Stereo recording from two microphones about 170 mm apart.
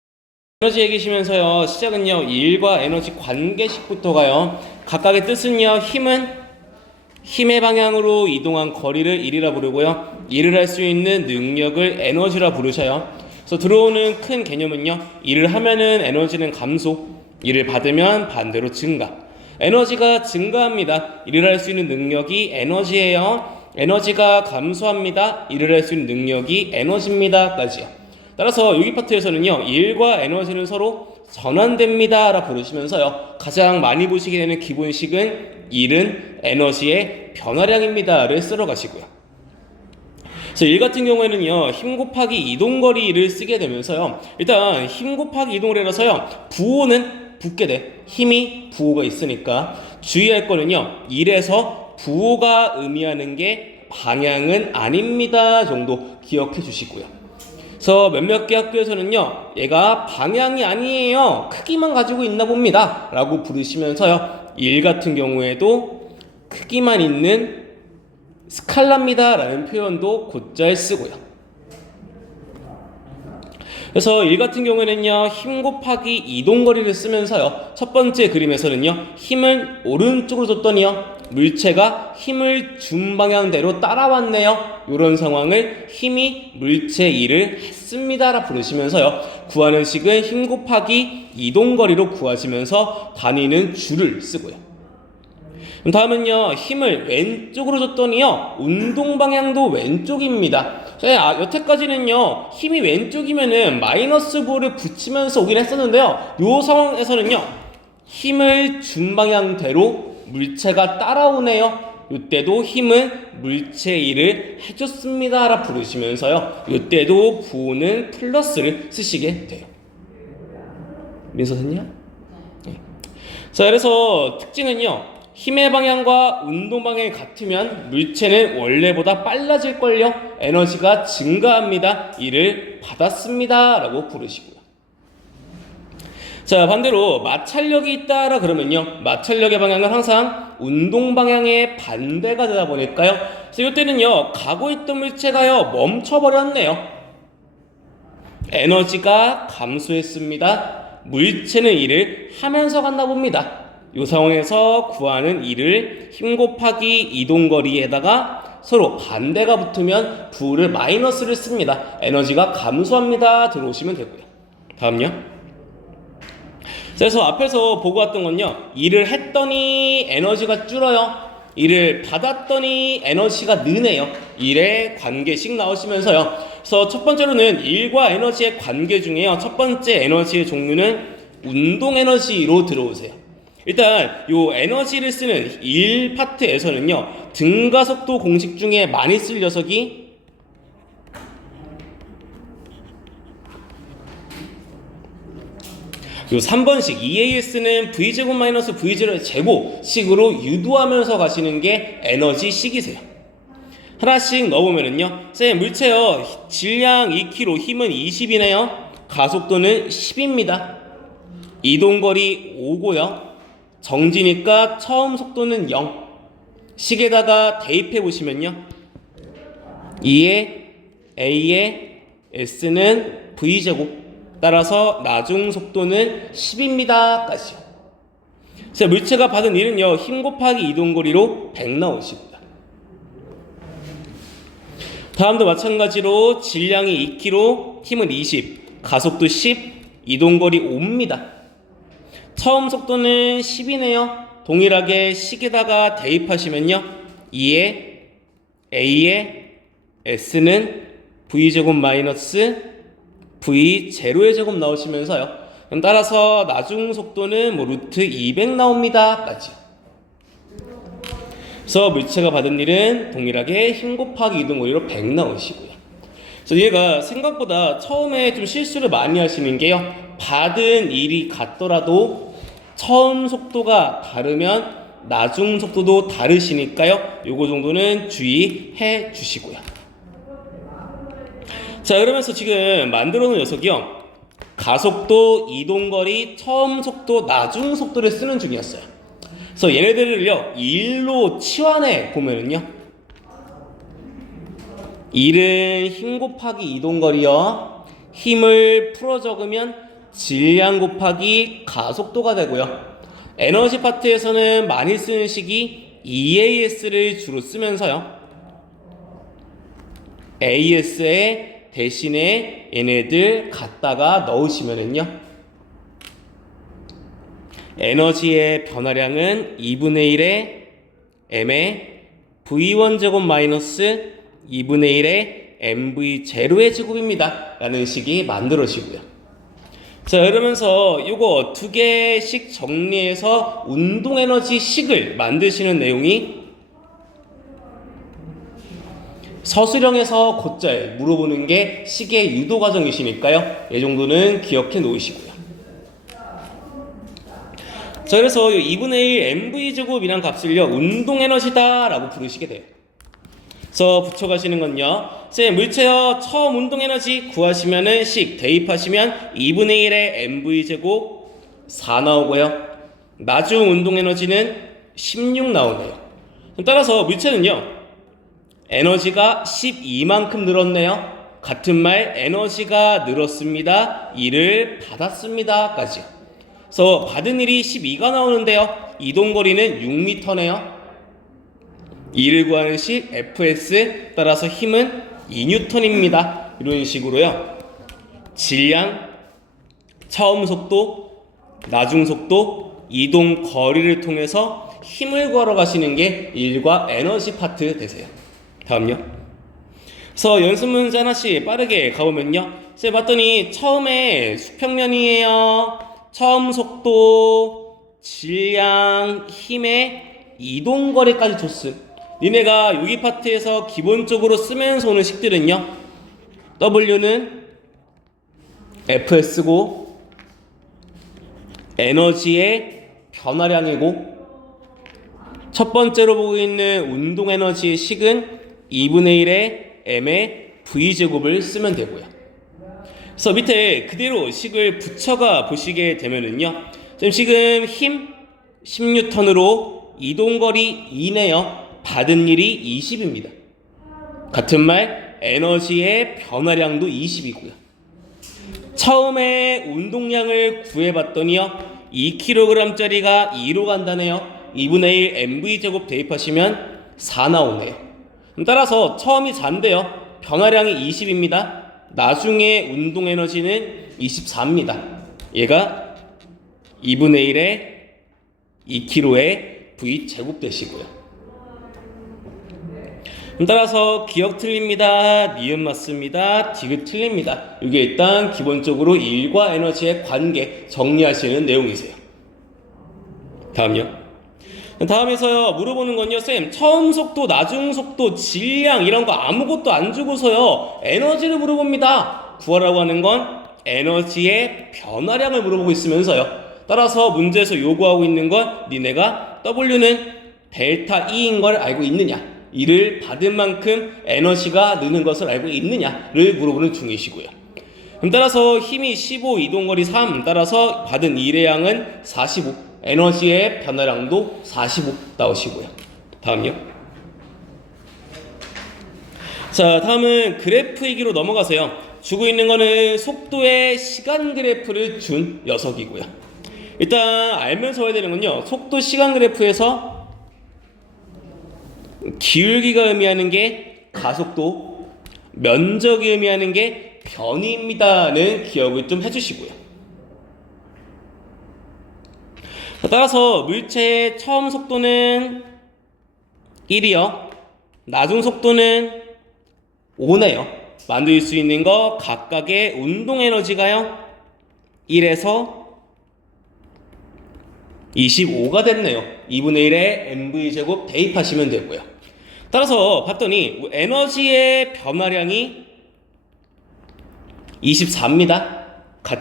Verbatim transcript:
에너지 얘기시면서요. 시작은요. 일과 에너지 관계식부터 가요. 각각의 뜻은요. 힘은 힘의 방향으로 이동한 거리를 일이라 부르고요. 일을 할 수 있는 능력을 에너지라 부르셔요. 그래서 들어오는 큰 개념은요. 일을 하면은 에너지는 감소, 일을 받으면 반대로 증가. 에너지가 증가합니다. 일을 할 수 있는 능력이 에너지예요. 에너지가 감소합니다. 일을 할 수 있는 능력이 에너지입니다. 까지요. 따라서 여기 파트에서는요. 일과 에너지는 서로 전환됩니다 라 부르시면서요. 가장 많이 보시게 되는 기본식은 일은 에너지의 변화량입니다 를 쓰러 가시고요. 그래서 일 같은 경우에는요. 힘 곱하기 이동거리 일을 쓰게 되면서요. 일단 힘 곱하기 이동거리라서요. 부호는 붙게 돼. 힘이 부호가 있으니까 주의할 거는요. 일에서 부호가 의미하는 게 방향은 아닙니다 정도 기억해 주시고요. 그래서 몇몇 개 학교에서는요. 얘가 방향이 아니에요. 크기만 가지고 있나 봅니다 라고 부르시면서요. 일 같은 경우에도 크기만 있는 스칼라입니다 라는 표현도 곧잘 쓰고요. 그래서 일 같은 경우에는요. 힘 곱하기 이동거리를 쓰면서요. 첫 번째 그림에서는요. 힘을 오른쪽으로 줬더니요. 물체가 힘을 준 방향대로 따라왔네요. 이런 상황을 힘이 물체 일을 했습니다 라 부르시면서요. 구하는 식은 힘 곱하기 이동거리로 구하시면서 단위는 줄을 쓰고요. 그럼 다음은요. 힘을 왼쪽으로 줬더니요. 운동 방향도 왼쪽입니다. 아, 여태까지는요. 힘이 왼쪽이면은 마이너스 부호를 붙이면서 오긴 했었는데요. 이 상황에서는요. 힘을 준 방향대로 물체가 따라오네요. 이때도 힘은 물체 일을 해줬습니다 라 부르시면서요. 이때도 부호는 플러스를 쓰시게 돼요. 민서 됐냐? 네. 자, 그래서 특징은요. 힘의 방향과 운동 방향이 같으면 물체는 원래보다 빨라질걸요. 에너지가 증가합니다. 일을 받았습니다 라고 부르시고요. 자, 반대로 마찰력이 있다라 그러면요. 마찰력의 방향은 항상 운동 방향의 반대가 되다 보니까요. 그래서 이때는요. 가고 있던 물체가요. 멈춰버렸네요. 에너지가 감소했습니다. 물체는 일을 하면서 갔나 봅니다. 이 상황에서 구하는 일을 힘 곱하기 이동거리에다가 서로 반대가 붙으면 부호를 마이너스를 씁니다. 에너지가 감소합니다. 들어오시면 되고요. 다음요. 그래서 앞에서 보고 왔던 건요. 일을 했더니 에너지가 줄어요. 일을 받았더니 에너지가 느네요. 일의 관계식 나오시면서요. 그래서 첫 번째로는 일과 에너지의 관계 중에요. 첫 번째 에너지의 종류는 운동 에너지로 들어오세요. 일단 요 에너지를 쓰는 일 파트에서는요. 등가속도 공식 중에 많이 쓸 녀석이 요 삼 번식 이에이에스는 브이제곱 마이너스 브이제로의 제곱식으로 유도하면서 가시는 게 에너지식이세요. 하나씩 넣어보면은요. 쌤 물체요. 질량 이 킬로그램 힘은 이십이네요. 가속도는 십입니다. 이동거리 오고요. 정지니까 처음 속도는 영. 식에다가 대입해 보시면요. 이에 A에 S는 V제곱. 따라서 나중 속도는 십입니다. 까지요. 자, 물체가 받은 일은요. 힘 곱하기 이동거리로 백 나오십니다. 다음도 마찬가지로 질량이 이 킬로그램, 힘은 이십, 가속도 십, 이동거리 오입니다. 처음 속도는 십이네요. 동일하게 식에다가 대입하시면요. 이에 A에 S는 V제곱 마이너스 V 제로의 제곱 나오시면서요. 그럼 따라서 나중 속도는 뭐 루트 이백 나옵니다. 까지요. 그래서 물체가 받은 일은 동일하게 힘 곱하기 이동거리로 백 나오시고요. 그래서 얘가 생각보다 처음에 좀 실수를 많이 하시는 게요. 받은 일이 같더라도 처음 속도가 다르면 나중 속도도 다르시니까요. 요거 정도는 주의해 주시고요. 자, 그러면서 지금 만들어 놓은 녀석이요. 가속도, 이동거리, 처음 속도, 나중 속도를 쓰는 중이었어요. 그래서 얘네들을요, 일로 치환해 보면은요. 일은 힘 곱하기 이동거리요. 힘을 풀어 적으면 질량 곱하기 가속도가 되고요. 에너지 파트에서는 많이 쓰는 식이 이 에이에스를 주로 쓰면서요. 에이에스에 대신에 얘네들 갖다가 넣으시면은요. 에너지의 변화량은 이분의 일의 M의 브이 원 제곱 마이너스 이분의 일의 엠브이 제로의 제곱입니다. 라는 식이 만들어지고요. 자, 이러면서 이거 두 개씩 정리해서 운동에너지 식을 만드시는 내용이 서술형에서 곧잘 물어보는 게 식의 유도 과정이시니까요. 이 정도는 기억해 놓으시고요. 자, 그래서 이분의 일 엠브이 제곱이란 값을요, 운동에너지다 라고 부르시게 돼요. 그래서 붙여가시는 건요, 제 물체요 처음 운동에너지 구하시면은 식 대입하시면 이분의 일의 엠브이 제곱 사 나오고요. 나중 운동에너지는 십육 나오네요. 따라서 물체는요, 에너지가 십이만큼 늘었네요. 같은 말 에너지가 늘었습니다. 일을 받았습니다. 까지. 그래서 받은 일이 십이가 나오는데요. 이동거리는 육 미터네요. 일을 구하는 식 에프에스 따라서 힘은 이 뉴턴입니다. 이런 식으로요. 질량, 처음 속도, 나중 속도, 이동 거리를 통해서 힘을 구하러 가시는 게 일과 에너지 파트 되세요. 다음요. 그래서 연습 문제 하나씩 빠르게 가보면요. 제가 봤더니 처음에 수평면이에요. 처음 속도, 질량, 힘의 이동거리까지 줬음. 니네가 여기 파트에서 기본적으로 쓰면서 오는 식들은요, W는 에프에스고 에너지의 변화량이고 첫 번째로 보고 있는 운동에너지의 식은 이분의 일의 M의 V제곱을 쓰면 되고요. 그래서 밑에 그대로 식을 붙여가 보시게 되면은요, 지금 힘 십 뉴턴으로 이동거리 이네요. 받은 일이 이십입니다. 같은 말 에너지의 변화량도 이십이고요. 처음에 운동량을 구해봤더니요, 이 킬로그램짜리가 이로 간다네요. 이분의 일 엠브이 제곱 대입하시면 사 나오네요. 따라서 처음이 사인데요, 변화량이 이십입니다. 나중에 운동에너지는 이십사입니다. 얘가 이분의 일의 이 킬로그램의 V 제곱 되시고요. 따라서 기억 틀립니다. 니은 맞습니다. 디귿 틀립니다. 이게 일단 기본적으로 일과 에너지의 관계 정리하시는 내용이세요. 다음요. 다음에서요, 물어보는 건요, 쌤, 처음 속도, 나중 속도, 질량 이런 거 아무것도 안 주고서요, 에너지를 물어봅니다. 구하라고 하는 건 에너지의 변화량을 물어보고 있으면서요. 따라서 문제에서 요구하고 있는 건 니네가 W는 델타 E인 걸 알고 있느냐, 이를 받은 만큼 에너지가 느는 것을 알고 있느냐를 물어보는 중이시고요. 그럼 따라서 힘이 십오, 이동거리 삼, 따라서 받은 일의 양은 사십오, 에너지의 변화량도 사십오 나오시고요. 다음요. 자, 다음은 그래프 얘기로 넘어가세요. 주고 있는 거는 속도의 시간 그래프를 준 녀석이고요. 일단 알면서 해야 되는 건요, 속도 시간 그래프에서 기울기가 의미하는 게 가속도, 면적이 의미하는 게 변이입니다는 기억을 좀 해주시고요. 따라서 물체의 처음 속도는 일이요. 나중 속도는 오네요. 만들 수 있는 거 각각의 운동 에너지가요, 일에서 이십오가 됐네요. 이분의 일의 엠브이 제곱 대입하시면 되고요. 따라서 봤더니 에너지의 변화량이 이십사입니다.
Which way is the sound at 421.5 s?
35° left (ahead or behind).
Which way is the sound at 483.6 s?
40° left (ahead or behind).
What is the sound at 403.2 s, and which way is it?
A man's voice, 40° left (ahead or behind).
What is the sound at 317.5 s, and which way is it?
A man's voice, 35° left (ahead or behind).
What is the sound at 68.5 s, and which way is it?
Speech, 30° left (ahead or behind).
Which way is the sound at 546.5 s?
35° left (ahead or behind).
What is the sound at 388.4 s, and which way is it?
A man's voice, 40° left (ahead or behind).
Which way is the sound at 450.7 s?
35° left (ahead or behind).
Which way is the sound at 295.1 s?
35° left (ahead or behind).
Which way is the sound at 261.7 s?
35° left (ahead or behind).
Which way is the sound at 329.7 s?
40° left (ahead or behind).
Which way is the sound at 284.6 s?
35° left (ahead or behind).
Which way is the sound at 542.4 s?
40° left (ahead or behind).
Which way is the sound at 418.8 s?
30° left (ahead or behind).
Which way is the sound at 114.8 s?
30° left (ahead or behind).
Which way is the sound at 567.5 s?
35° left (ahead or behind).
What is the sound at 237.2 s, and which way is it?
A man's voice, 35° left (ahead or behind).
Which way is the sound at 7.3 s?
35° left (ahead or behind).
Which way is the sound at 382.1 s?
40° left (ahead or behind).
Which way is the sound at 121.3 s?
30° left (ahead or behind).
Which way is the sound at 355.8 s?
40° left (ahead or behind).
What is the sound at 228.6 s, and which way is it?
A man's voice, 35° left (ahead or behind).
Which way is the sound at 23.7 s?
35° left (ahead or behind).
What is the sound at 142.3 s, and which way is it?
Speech, 30° left (ahead or behind).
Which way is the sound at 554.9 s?
35° left (ahead or behind).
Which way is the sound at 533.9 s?
25° left (ahead or behind).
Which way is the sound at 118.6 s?
30° left (ahead or behind).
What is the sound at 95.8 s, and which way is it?
A man's voice, 35° left (ahead or behind).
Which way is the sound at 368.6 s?
35° left (ahead or behind).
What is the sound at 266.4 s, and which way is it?
A man's voice, 40° left (ahead or behind).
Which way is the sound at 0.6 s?
40° left (ahead or behind).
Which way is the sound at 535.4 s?
35° left (ahead or behind).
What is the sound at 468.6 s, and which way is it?
A man's voice, 35° left (ahead or behind).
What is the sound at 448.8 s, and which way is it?
A man's voice, 35° left (ahead or behind).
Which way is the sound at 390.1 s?
40° left (ahead or behind).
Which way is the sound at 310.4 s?
35° left (ahead or behind).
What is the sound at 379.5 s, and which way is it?
A man's voice, 35° left (ahead or behind).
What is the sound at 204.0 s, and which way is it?
Speech, 35° left (ahead or behind).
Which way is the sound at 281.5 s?
35° left (ahead or behind).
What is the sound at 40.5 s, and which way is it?
A man's voice, 35° left (ahead or behind).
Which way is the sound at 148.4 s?
40° left (ahead or behind).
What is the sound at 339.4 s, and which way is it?
A man's voice, 35° left (ahead or behind).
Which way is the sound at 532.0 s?
35° left (ahead or behind).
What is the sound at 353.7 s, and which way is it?
Speech, 40° left (ahead or behind).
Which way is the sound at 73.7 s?
35° left (ahead or behind).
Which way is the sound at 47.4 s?
30° left (ahead or behind).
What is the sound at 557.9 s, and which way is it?
A man's voice, 35° left (ahead or behind).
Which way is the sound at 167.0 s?
40° left (ahead or behind).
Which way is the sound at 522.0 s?
40° left (ahead or behind).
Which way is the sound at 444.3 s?
30° left (ahead or behind).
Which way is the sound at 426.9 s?
25° left (ahead or behind).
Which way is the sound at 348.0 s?
45° left (ahead or behind).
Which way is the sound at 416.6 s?
30° left (ahead or behind).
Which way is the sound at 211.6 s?
35° left (ahead or behind).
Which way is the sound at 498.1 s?
35° left (ahead or behind).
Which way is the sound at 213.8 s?
30° left (ahead or behind).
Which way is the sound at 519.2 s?
40° left (ahead or behind).